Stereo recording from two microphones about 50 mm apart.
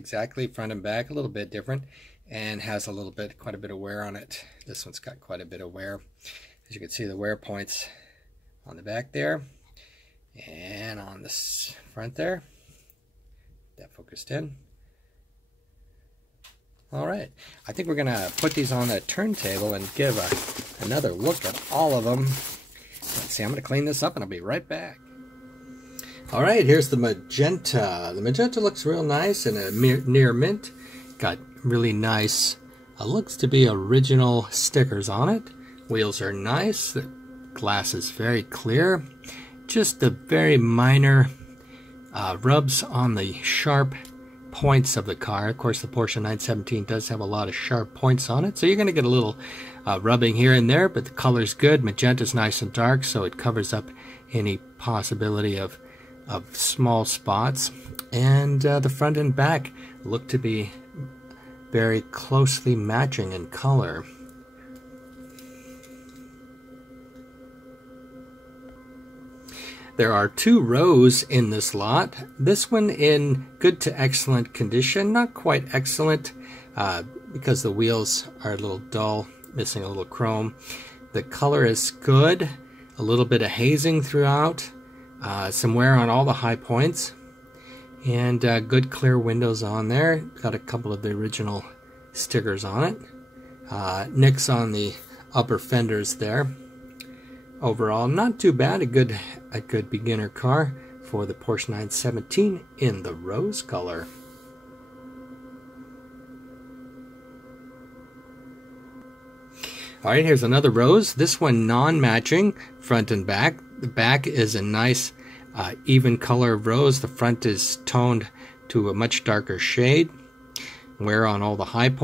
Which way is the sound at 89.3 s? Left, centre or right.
Right.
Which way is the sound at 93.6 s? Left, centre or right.
Right.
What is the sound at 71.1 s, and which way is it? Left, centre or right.
Speech, right.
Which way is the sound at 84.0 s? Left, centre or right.
Right.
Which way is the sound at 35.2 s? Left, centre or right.
Right.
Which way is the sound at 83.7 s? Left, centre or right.
Right.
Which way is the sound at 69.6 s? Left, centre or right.
Right.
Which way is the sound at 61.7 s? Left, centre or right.
Right.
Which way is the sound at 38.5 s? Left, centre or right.
Right.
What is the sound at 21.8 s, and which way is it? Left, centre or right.
Speech, right.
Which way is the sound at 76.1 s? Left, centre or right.
Right.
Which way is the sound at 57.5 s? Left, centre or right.
Right.